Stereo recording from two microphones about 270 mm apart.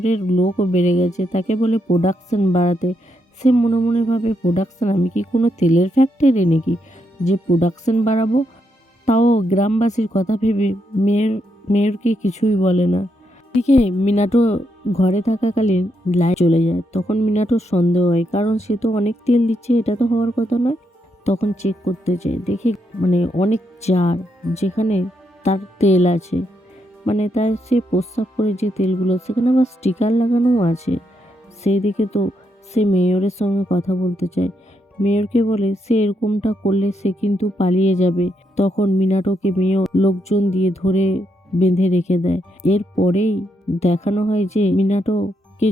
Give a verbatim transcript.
লোকও বেড়ে গেছে, তাকে বলে প্রোডাকশান বাড়াতে। সে মনে মনে ভাবে প্রোডাকশান, আমি কি কোনো তেলের ফ্যাক্টরি নাকি যে প্রোডাকশান বাড়াবো? তাও গ্রামবাসীর কথা ভেবে মেয়র মেয়রকে কিছুই বলে না। এদিকে মিনাটো ঘরে থাকাকালীন লাইট চলে যায়। তখন মিনাটোর সন্দেহ হয়, কারণ সে তো অনেক তেল দিচ্ছে, এটা তো হওয়ার কথা নয়। তখন চেক করতে চায়, দেখে মানে অনেক জার যেখানে তার তেল আছে, মানে তার সে প্রস্রাব করে যে তেলগুলো, সেখানে আবার স্টিকার লাগানোও আছে। সেই দিকে তো সে মেয়রের সঙ্গে কথা বলতে চায়। মেয়রকে বলে সে এরকমটা করলে সে কিন্তু পালিয়ে যাবে। তখন মিনাটোকে মেয়র লোকজন দিয়ে ধরে বেঁধে রেখে দেয়। এরপরেই দেখানো হয় যে মিনাটোকে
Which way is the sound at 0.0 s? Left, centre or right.
Left.